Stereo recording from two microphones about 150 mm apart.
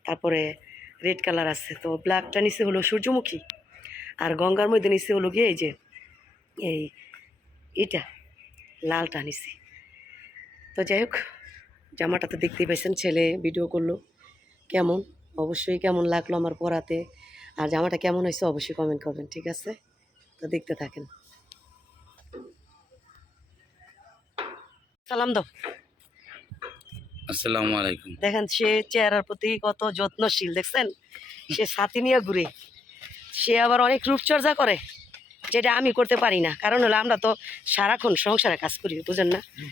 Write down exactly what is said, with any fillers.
তারপরে red colour আছে। তো ব্ল্যাকটা নিচে হলো সূর্যমুখী, আর গঙ্গার মধ্যে নিচে হলো গিয়ে এই যে এই এটা লালটা নিচে। তো যাই হোক, জামাটা তো দেখতেই পাইছেন, ছেলে ভিডিও করলো কেমন, অবশ্যই কেমন লাগলো আমার পরাতে, আর জামাটা কেমন হয়েছে অবশ্যই কমেন্ট করবেন, ঠিক আছে? তো দেখতে থাকেন। সালাম দাও। আসসালামু আলাইকুম। দেখেন সে চেহারার প্রতি কত যত্নশীল, দেখছেন? সে সাথী নিয়ে ঘুরে, সে আবার অনেক রূপচর্চা করে, যেটা আমি করতে পারি না। কারণ হলো আমরা তো সারাক্ষণ সংসারে কাজ করি, বুঝেন না?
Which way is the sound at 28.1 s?
5° left (ahead or behind).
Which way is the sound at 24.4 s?
35° right (ahead or behind).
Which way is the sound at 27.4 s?
30° right (ahead or behind).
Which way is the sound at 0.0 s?
10° right (ahead or behind).